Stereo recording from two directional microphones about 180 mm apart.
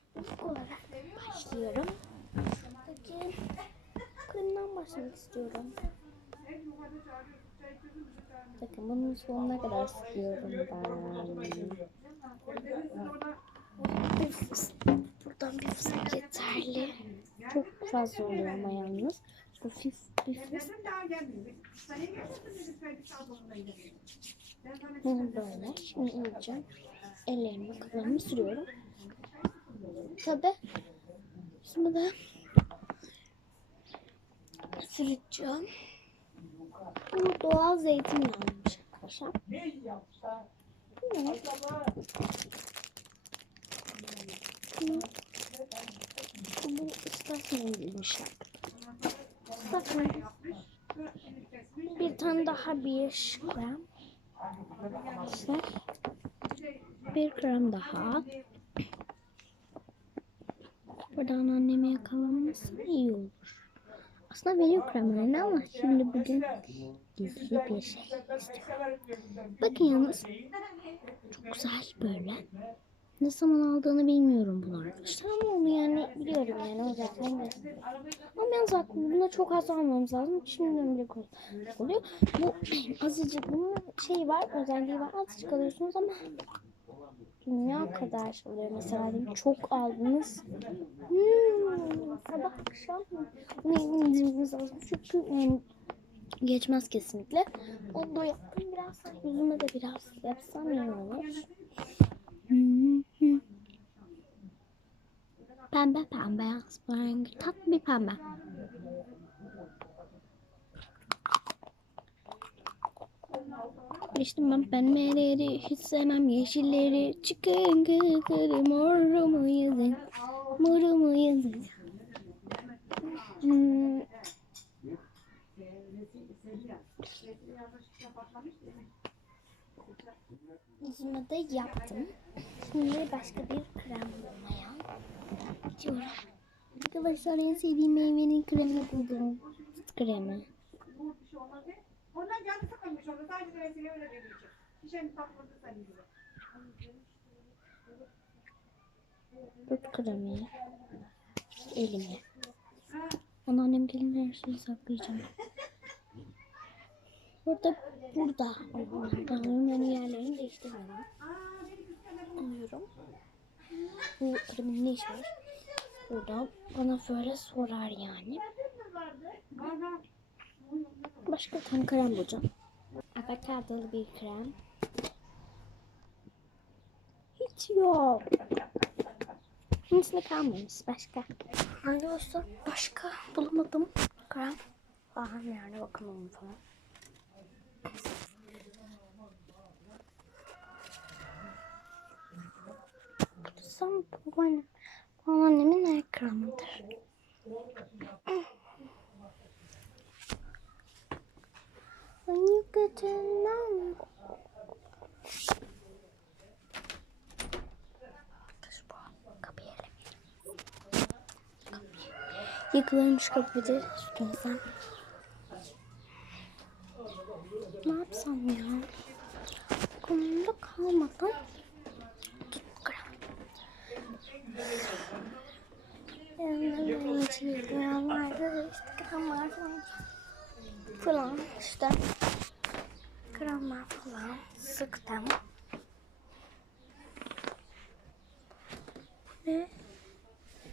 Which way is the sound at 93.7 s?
15° left (ahead or behind).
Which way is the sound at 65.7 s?
20° left (ahead or behind).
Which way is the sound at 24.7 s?
20° left (ahead or behind).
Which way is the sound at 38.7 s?
25° left (ahead or behind).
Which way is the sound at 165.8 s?
5° left (ahead or behind).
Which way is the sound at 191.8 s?
Centre (ahead or behind).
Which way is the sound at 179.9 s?
25° left (ahead or behind).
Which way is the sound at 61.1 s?
30° left (ahead or behind).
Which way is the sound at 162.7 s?
45° left (ahead or behind).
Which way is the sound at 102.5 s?
35° left (ahead or behind).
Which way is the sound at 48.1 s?
25° left (ahead or behind).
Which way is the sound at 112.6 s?
20° left (ahead or behind).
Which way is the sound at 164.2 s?
25° left (ahead or behind).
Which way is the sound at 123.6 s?
20° left (ahead or behind).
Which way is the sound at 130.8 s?
25° left (ahead or behind).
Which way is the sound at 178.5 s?
10° left (ahead or behind).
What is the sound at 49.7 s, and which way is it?
Speech, 20° left (ahead or behind).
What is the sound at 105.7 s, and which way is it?
Speech, 25° left (ahead or behind).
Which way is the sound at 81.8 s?
20° left (ahead or behind).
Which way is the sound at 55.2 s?
20° left (ahead or behind).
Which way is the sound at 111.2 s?
20° left (ahead or behind).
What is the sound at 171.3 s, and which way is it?
Speech, 25° left (ahead or behind).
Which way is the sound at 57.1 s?
25° left (ahead or behind).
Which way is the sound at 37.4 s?
20° left (ahead or behind).